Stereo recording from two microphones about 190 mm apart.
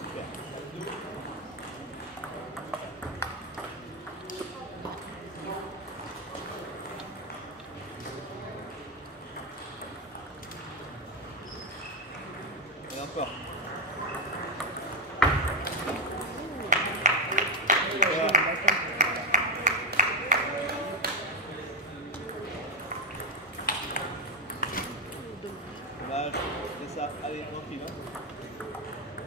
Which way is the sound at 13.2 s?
35° left (ahead or behind).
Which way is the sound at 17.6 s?
40° right (ahead or behind).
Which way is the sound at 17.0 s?
40° right (ahead or behind).